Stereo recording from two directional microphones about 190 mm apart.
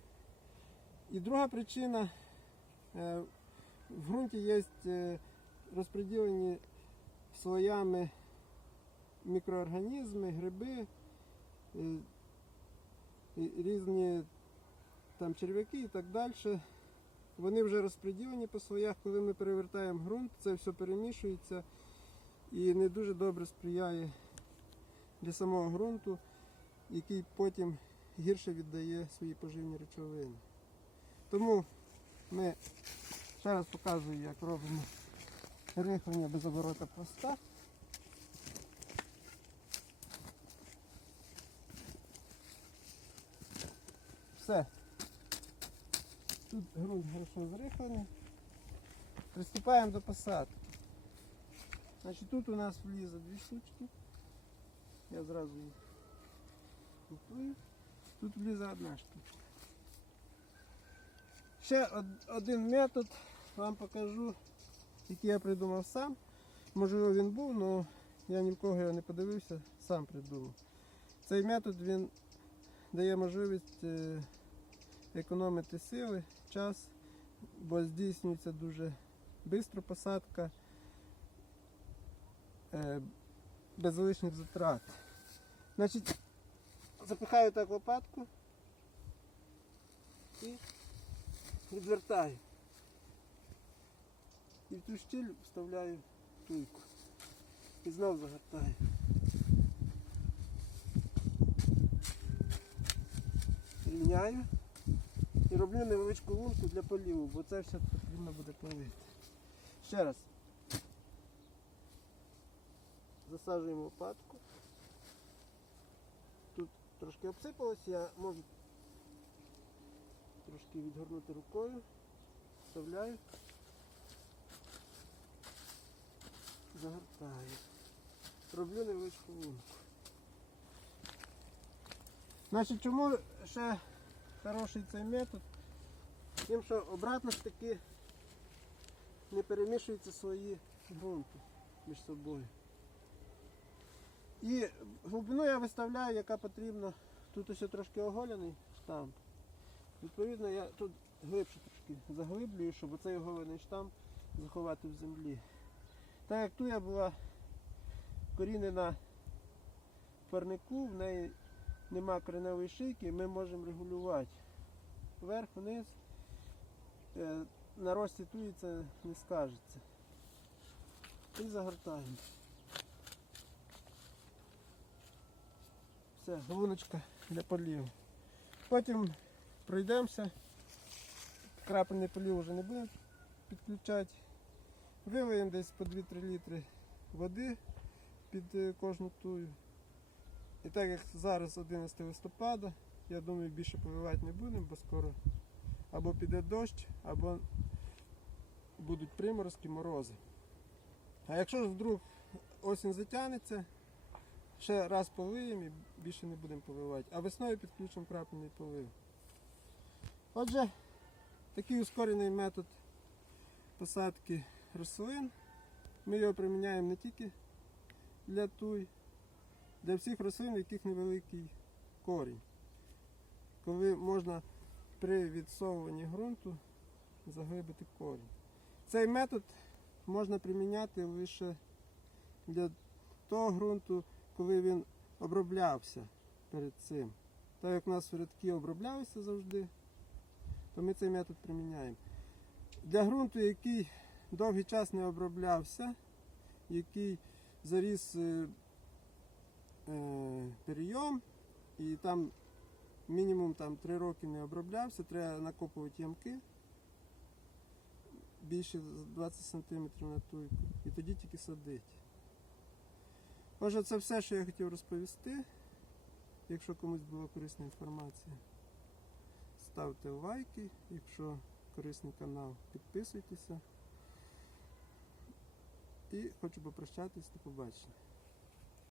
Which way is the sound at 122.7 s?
15° left (ahead or behind).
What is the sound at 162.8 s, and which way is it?
Speech, 10° left (ahead or behind).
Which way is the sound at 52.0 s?
20° left (ahead or behind).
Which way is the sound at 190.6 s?
15° left (ahead or behind).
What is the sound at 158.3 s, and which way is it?
Speech, 10° left (ahead or behind).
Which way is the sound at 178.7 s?
15° left (ahead or behind).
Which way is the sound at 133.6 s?
Centre (ahead or behind).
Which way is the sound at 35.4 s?
20° left (ahead or behind).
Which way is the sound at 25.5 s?
25° left (ahead or behind).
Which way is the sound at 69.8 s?
10° left (ahead or behind).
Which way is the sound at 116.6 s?
15° left (ahead or behind).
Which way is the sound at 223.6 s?
15° left (ahead or behind).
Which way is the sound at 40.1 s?
30° left (ahead or behind).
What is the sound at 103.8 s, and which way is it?
Speech, 15° left (ahead or behind).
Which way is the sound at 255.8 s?
15° left (ahead or behind).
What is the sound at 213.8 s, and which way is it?
Speech, 10° left (ahead or behind).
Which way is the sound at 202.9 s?
10° left (ahead or behind).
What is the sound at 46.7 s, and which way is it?
Speech, 35° left (ahead or behind).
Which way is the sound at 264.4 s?
20° left (ahead or behind).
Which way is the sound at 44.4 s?
30° left (ahead or behind).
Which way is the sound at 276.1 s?
20° left (ahead or behind).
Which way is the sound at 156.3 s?
5° left (ahead or behind).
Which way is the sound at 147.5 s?
10° left (ahead or behind).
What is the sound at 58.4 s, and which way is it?
Speech, 10° left (ahead or behind).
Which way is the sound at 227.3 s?
10° left (ahead or behind).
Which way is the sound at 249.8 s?
25° left (ahead or behind).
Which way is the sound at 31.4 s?
15° left (ahead or behind).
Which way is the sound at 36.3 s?
25° left (ahead or behind).